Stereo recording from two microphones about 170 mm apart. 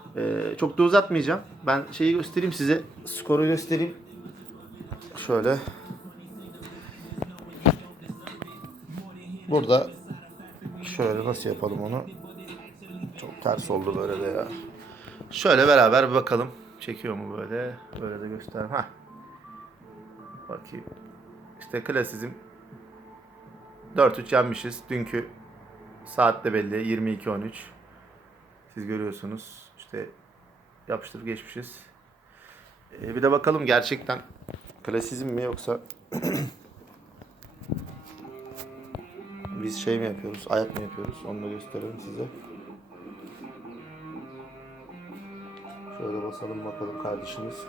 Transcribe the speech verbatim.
Ee, çok da uzatmayacağım. Ben şeyi göstereyim size. Skoru göstereyim. Şöyle. Burada şöyle nasıl yapalım onu? Çok ters oldu böyle de ya. Şöyle beraber bir bakalım. Çekiyor mu böyle? Böyle de göstereyim. Hah. Bakayım. İşte klasizm. dört üç yenmişiz. Dünkü saat de belli. yirmi iki on üç. Siz görüyorsunuz. İşte yapıştırıp geçmişiz. Ee, bir de bakalım gerçekten klasizm mi yoksa biz şey mi yapıyoruz? Ayak mı yapıyoruz? Onu da gösterelim size. Şöyle basalım bakalım kardeşimiz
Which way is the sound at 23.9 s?
5° right (ahead or behind).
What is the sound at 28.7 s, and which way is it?
A man's voice, 15° right (ahead or behind).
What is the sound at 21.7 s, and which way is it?
Speech, 10° right (ahead or behind).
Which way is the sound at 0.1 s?
5° left (ahead or behind).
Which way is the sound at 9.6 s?
35° left (ahead or behind).